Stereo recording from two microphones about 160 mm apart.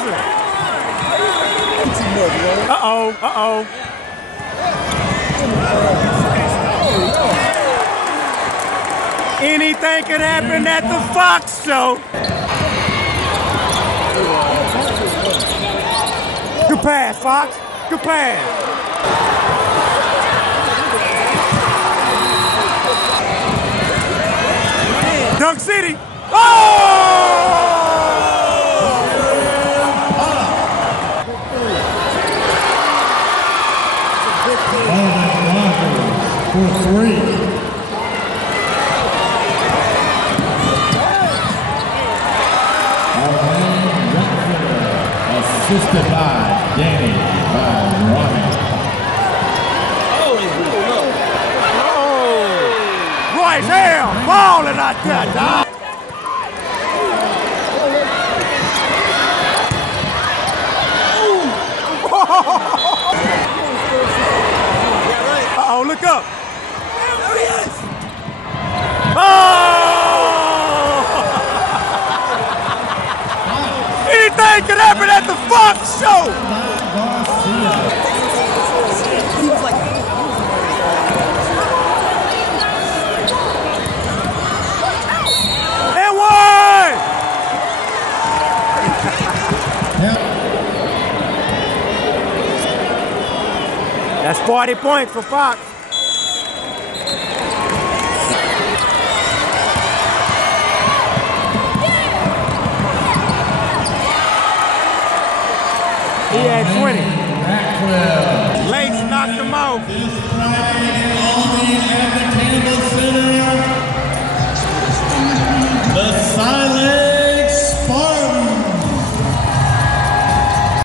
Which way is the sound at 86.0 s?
15° right (ahead or behind).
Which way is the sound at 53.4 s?
10° right (ahead or behind).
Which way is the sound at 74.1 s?
5° right (ahead or behind).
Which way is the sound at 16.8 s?
20° right (ahead or behind).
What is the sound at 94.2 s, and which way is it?
Speech, 10° right (ahead or behind).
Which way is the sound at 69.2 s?
10° right (ahead or behind).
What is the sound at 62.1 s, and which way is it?
Snicker, 15° right (ahead or behind).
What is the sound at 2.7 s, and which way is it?
Speech, 15° left (ahead or behind).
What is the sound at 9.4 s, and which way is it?
Speech, 10° right (ahead or behind).